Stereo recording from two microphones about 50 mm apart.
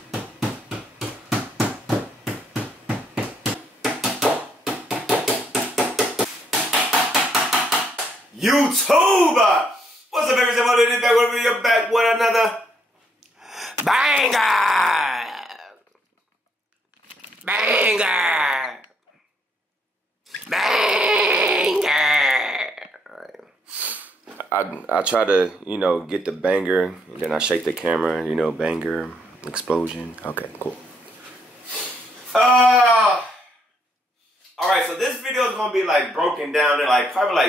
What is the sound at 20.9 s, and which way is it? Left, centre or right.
Dog, centre.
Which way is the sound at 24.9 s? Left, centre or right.
Right.